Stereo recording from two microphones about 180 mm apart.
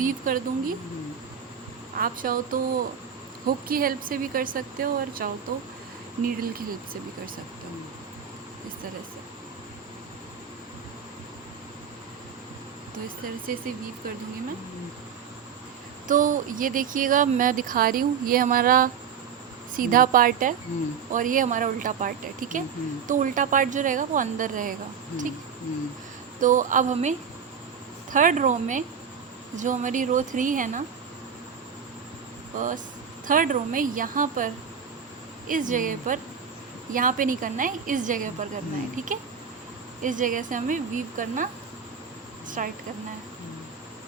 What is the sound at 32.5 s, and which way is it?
A woman's voice, 45° right (ahead or behind).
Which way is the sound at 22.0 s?
50° right (ahead or behind).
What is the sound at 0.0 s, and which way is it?
Speech, 50° right (ahead or behind).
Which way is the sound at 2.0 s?
50° right (ahead or behind).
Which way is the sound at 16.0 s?
45° right (ahead or behind).